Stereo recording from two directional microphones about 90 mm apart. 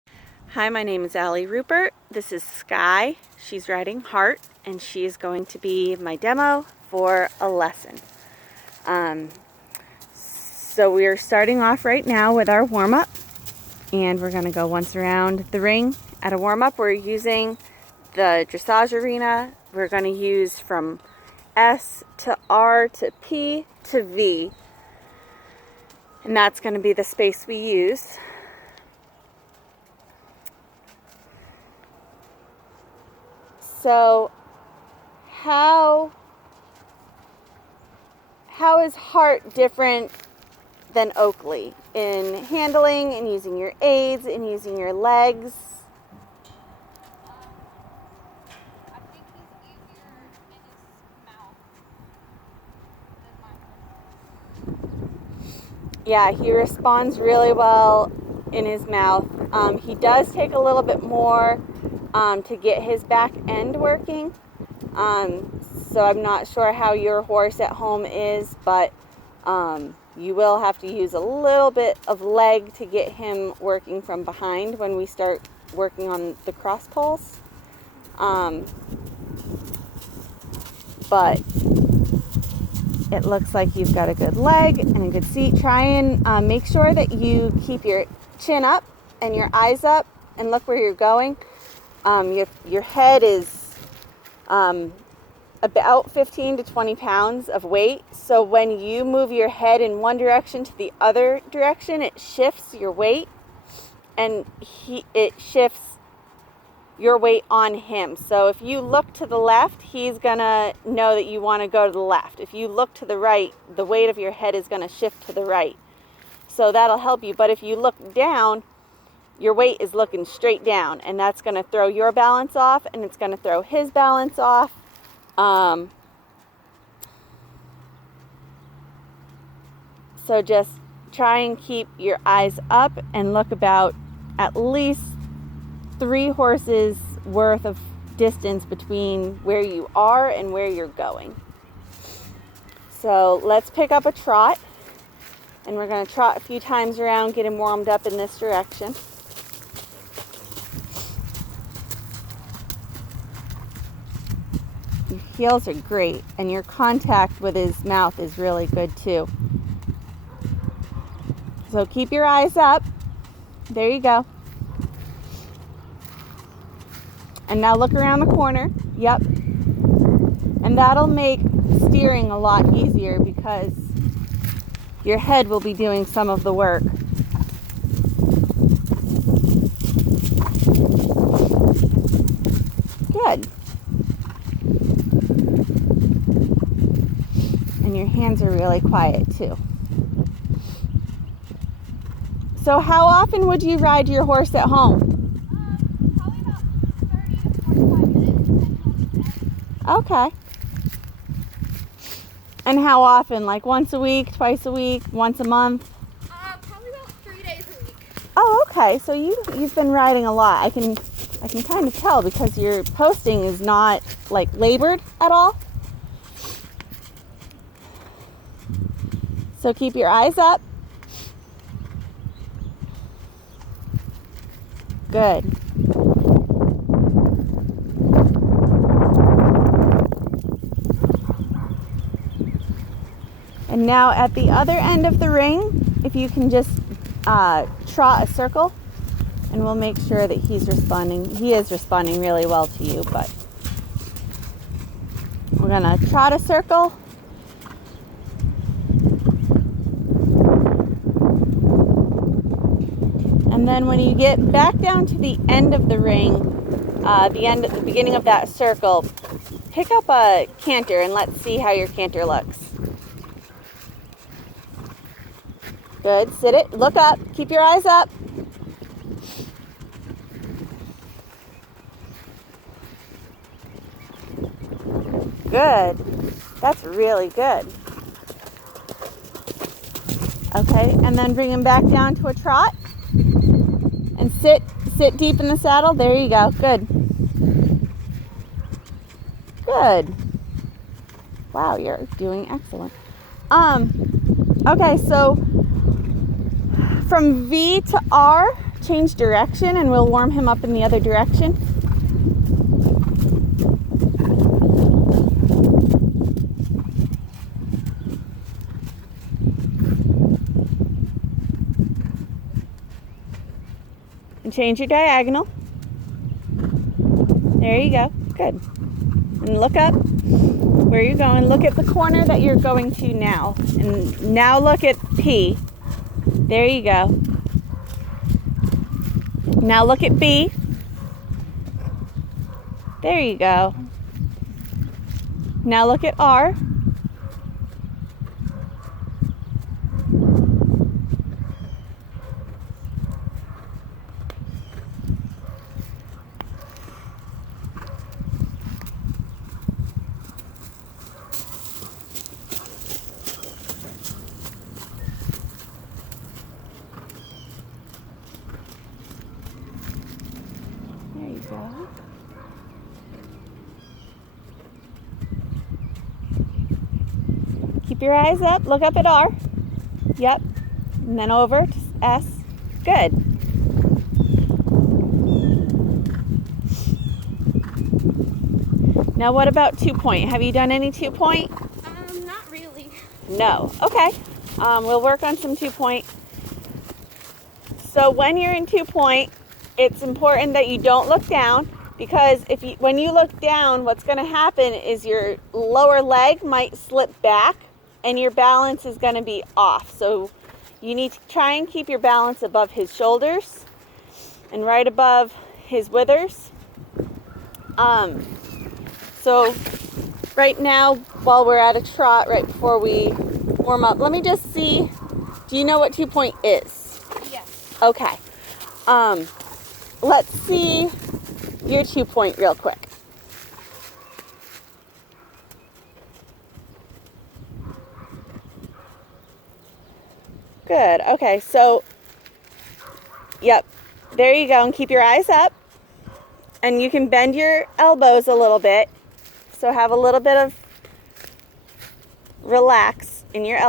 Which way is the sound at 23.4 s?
35° left (ahead or behind).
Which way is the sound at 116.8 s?
70° left (ahead or behind).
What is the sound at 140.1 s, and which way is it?
Speech, 60° left (ahead or behind).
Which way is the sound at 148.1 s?
60° left (ahead or behind).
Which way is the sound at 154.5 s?
Centre (ahead or behind).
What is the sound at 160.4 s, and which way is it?
Dog, 5° right (ahead or behind).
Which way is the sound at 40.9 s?
45° left (ahead or behind).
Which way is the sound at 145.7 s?
60° left (ahead or behind).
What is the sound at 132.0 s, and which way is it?
Speech, 65° left (ahead or behind).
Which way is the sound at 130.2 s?
65° left (ahead or behind).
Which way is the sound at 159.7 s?
5° right (ahead or behind).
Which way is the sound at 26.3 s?
15° left (ahead or behind).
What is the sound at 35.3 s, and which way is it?
Speech, 60° left (ahead or behind).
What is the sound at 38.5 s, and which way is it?
Speech, 55° left (ahead or behind).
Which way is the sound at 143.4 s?
80° left.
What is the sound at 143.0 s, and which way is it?
Speech, 65° left (ahead or behind).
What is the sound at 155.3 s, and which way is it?
Speech, 35° left (ahead or behind).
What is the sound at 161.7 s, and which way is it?
Speech, 40° left (ahead or behind).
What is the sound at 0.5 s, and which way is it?
Speech, centre (ahead or behind).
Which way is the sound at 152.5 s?
15° right (ahead or behind).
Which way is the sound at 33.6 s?
65° left (ahead or behind).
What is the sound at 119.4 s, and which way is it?
Speech, 55° left (ahead or behind).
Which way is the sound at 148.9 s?
65° right (ahead or behind).